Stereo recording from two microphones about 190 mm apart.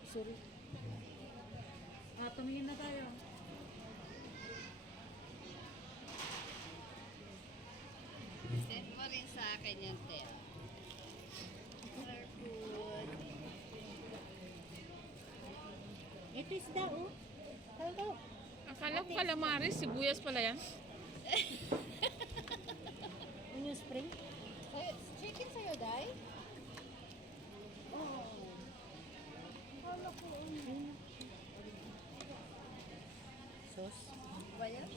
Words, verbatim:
Sorry. Ah, tumingin na tayo. Send mo rin sa akin yan, Tel. Good. Ito is daw, oh. Tawag ko. Akala ko calamares, sibuyas pala yan. Onion spring? Uh, chicken sa'yo, Day? Oh. Akala ko onion. Sauce? Ba yan?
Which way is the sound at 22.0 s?
75° left (ahead or behind).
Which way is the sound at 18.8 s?
5° right (ahead or behind).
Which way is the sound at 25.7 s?
35° left (ahead or behind).